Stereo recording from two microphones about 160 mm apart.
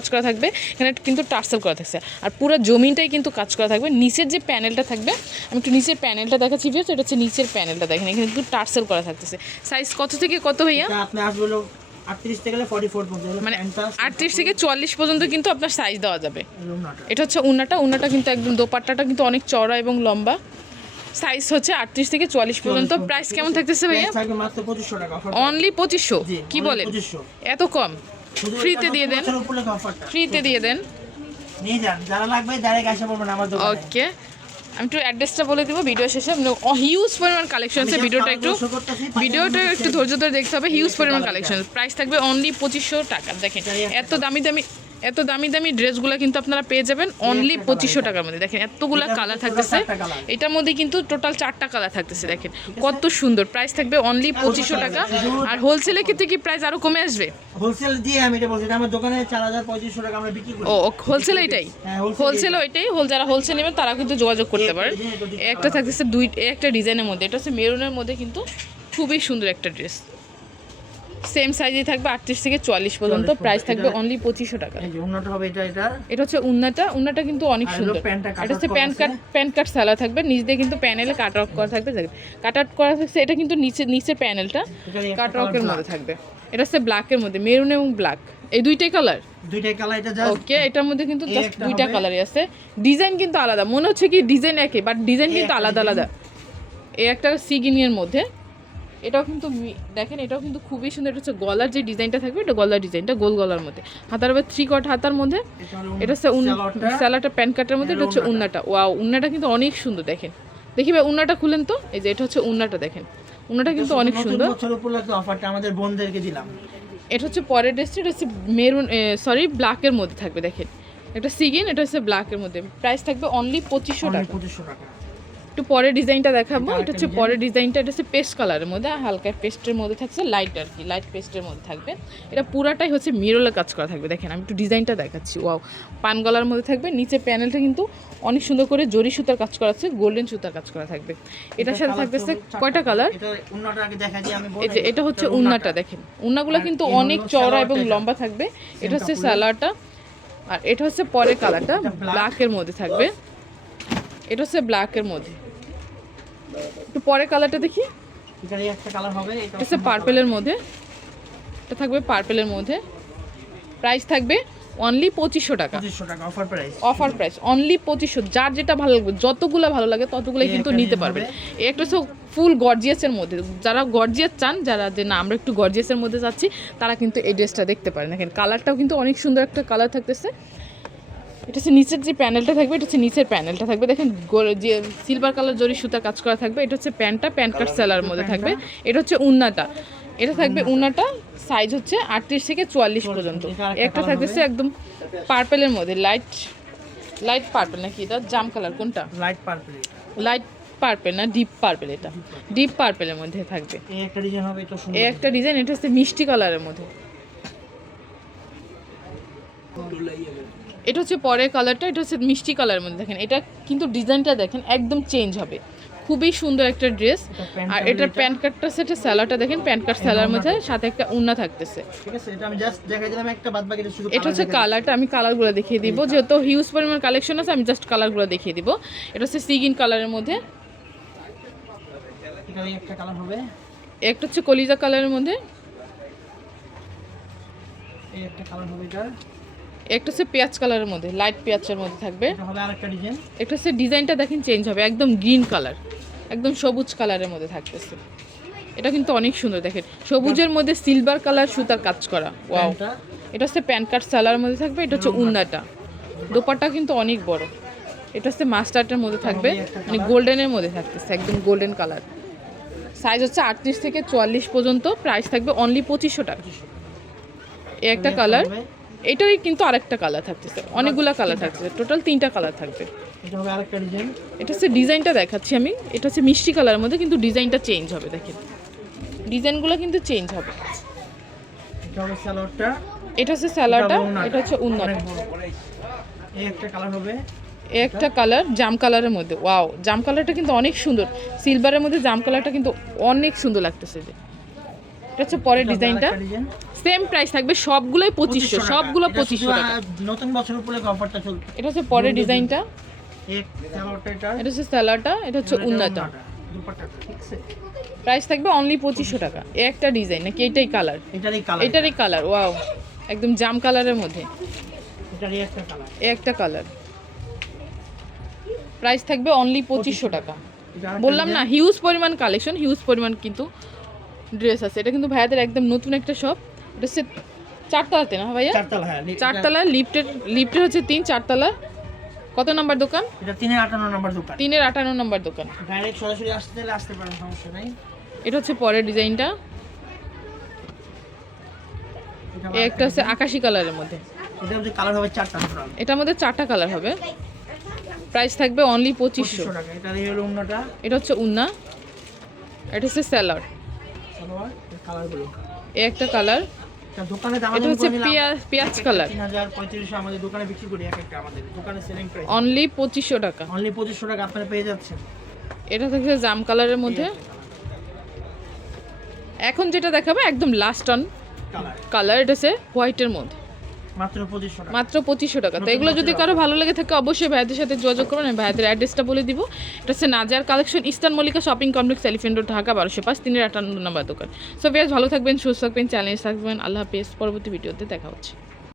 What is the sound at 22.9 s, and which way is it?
Speech, 15° right (ahead or behind).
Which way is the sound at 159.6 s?
10° right (ahead or behind).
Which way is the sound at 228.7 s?
5° right (ahead or behind).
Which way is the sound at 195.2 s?
Centre (ahead or behind).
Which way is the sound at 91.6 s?
5° right (ahead or behind).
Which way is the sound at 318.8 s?
5° right (ahead or behind).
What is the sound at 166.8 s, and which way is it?
A woman's voice, centre (ahead or behind).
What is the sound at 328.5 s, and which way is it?
A woman's voice, 50° right (ahead or behind).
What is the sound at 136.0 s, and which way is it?
A woman's voice, 5° right (ahead or behind).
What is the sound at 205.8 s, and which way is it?
Speech, 15° right (ahead or behind).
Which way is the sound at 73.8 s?
15° right (ahead or behind).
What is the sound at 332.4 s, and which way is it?
Speech, 5° right (ahead or behind).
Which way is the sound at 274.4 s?
10° right (ahead or behind).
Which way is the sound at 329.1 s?
15° right (ahead or behind).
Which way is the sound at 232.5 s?
35° right (ahead or behind).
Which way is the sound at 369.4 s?
10° right (ahead or behind).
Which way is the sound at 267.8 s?
10° right (ahead or behind).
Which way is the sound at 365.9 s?
10° right (ahead or behind).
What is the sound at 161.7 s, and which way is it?
A woman's voice, 5° right (ahead or behind).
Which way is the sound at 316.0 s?
15° right (ahead or behind).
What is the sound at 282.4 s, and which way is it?
A woman's voice, centre (ahead or behind).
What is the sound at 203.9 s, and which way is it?
Speech, 40° right (ahead or behind).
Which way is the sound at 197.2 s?
Centre (ahead or behind).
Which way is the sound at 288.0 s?
5° right (ahead or behind).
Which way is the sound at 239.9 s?
5° right (ahead or behind).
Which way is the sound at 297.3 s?
10° right (ahead or behind).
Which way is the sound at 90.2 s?
5° right (ahead or behind).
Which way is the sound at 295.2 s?
15° right (ahead or behind).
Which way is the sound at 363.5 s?
35° right (ahead or behind).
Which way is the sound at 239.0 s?
15° right (ahead or behind).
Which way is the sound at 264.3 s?
10° right (ahead or behind).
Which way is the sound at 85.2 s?
15° right (ahead or behind).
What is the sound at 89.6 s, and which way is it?
Speech, 15° right (ahead or behind).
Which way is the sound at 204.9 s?
15° right (ahead or behind).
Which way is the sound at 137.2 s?
20° right (ahead or behind).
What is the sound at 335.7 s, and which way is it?
Speech, 40° right (ahead or behind).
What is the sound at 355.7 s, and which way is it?
Speech, 10° right (ahead or behind).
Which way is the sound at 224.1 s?
10° right (ahead or behind).